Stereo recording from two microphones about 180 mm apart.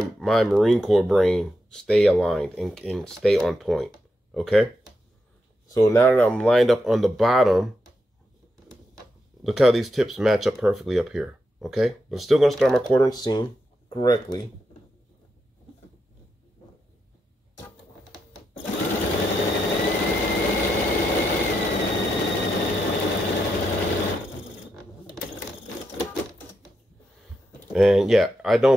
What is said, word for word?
my Marine Corps brain stay aligned and, and stay on point. Okay? So now that I'm lined up on the bottom, look how these tips match up perfectly up here. Okay? I'm still going to start my quarter inch seam correctly. And yeah, I don't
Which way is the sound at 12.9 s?
20° left (ahead or behind).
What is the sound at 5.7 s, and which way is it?
Speech, 15° left (ahead or behind).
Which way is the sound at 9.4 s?
Centre (ahead or behind).